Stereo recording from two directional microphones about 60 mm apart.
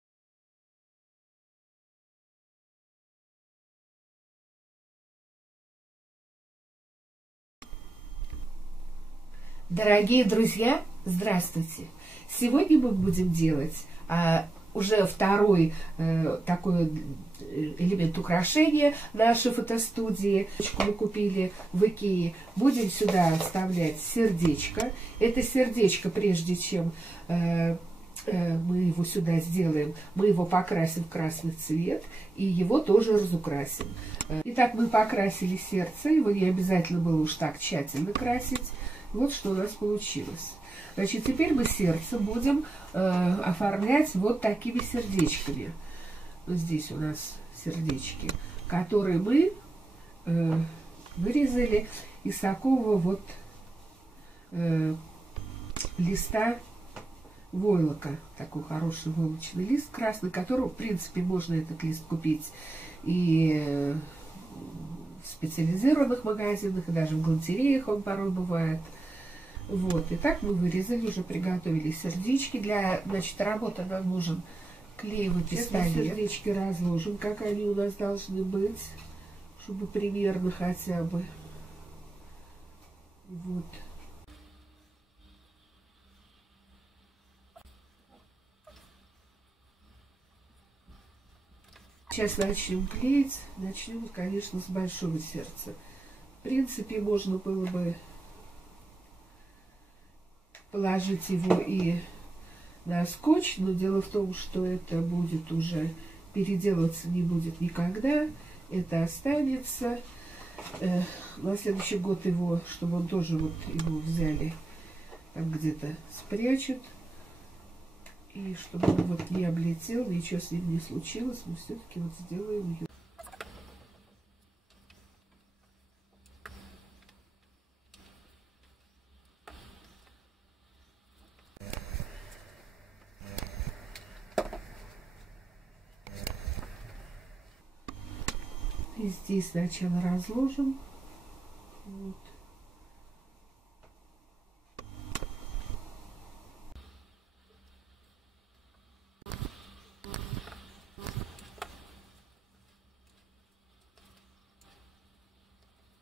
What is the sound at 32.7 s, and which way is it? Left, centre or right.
Speech, left.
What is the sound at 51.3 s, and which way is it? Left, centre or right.
Speech, left.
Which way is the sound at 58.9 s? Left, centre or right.
Left.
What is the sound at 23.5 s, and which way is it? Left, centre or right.
Speech, left.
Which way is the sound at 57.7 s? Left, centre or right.
Left.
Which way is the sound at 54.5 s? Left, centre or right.
Left.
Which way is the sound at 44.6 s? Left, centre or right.
Left.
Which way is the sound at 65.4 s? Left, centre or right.
Left.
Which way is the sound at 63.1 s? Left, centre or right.
Left.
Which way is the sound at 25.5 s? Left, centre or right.
Left.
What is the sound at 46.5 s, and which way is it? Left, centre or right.
Speech, left.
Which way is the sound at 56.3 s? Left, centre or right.
Left.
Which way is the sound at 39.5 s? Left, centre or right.
Left.